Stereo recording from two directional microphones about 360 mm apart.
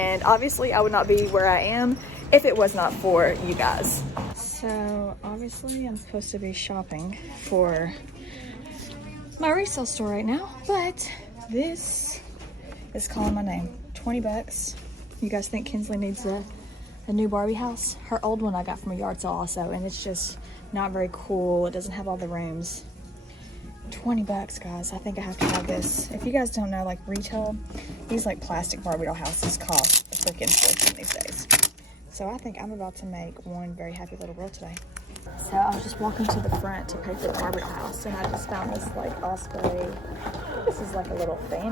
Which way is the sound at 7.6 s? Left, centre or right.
Right.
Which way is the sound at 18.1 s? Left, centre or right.
Centre.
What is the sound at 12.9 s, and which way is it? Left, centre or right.
Speech, centre.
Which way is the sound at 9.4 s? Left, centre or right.
Centre.